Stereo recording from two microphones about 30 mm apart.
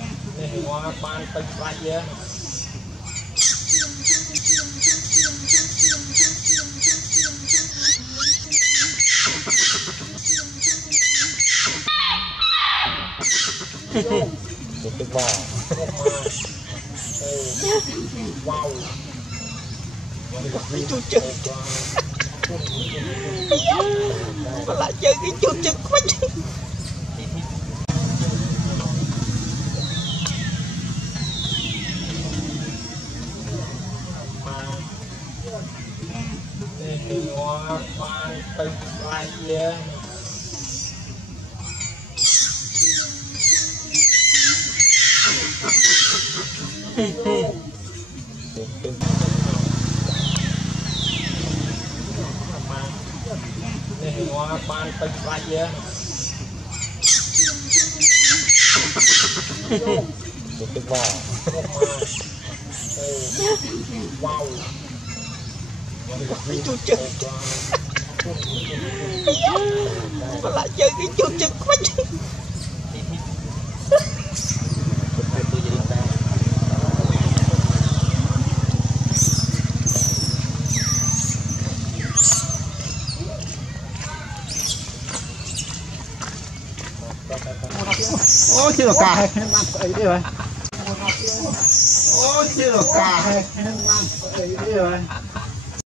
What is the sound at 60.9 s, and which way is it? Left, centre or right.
Speech, centre.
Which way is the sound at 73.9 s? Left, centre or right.
Centre.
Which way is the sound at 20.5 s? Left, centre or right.
Centre.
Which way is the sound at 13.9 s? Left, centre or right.
Centre.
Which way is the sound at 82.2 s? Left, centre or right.
Centre.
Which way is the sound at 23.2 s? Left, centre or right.
Centre.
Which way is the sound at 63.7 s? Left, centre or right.
Centre.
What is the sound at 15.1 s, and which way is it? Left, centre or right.
Speech, centre.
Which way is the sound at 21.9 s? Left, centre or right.
Right.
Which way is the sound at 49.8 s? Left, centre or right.
Centre.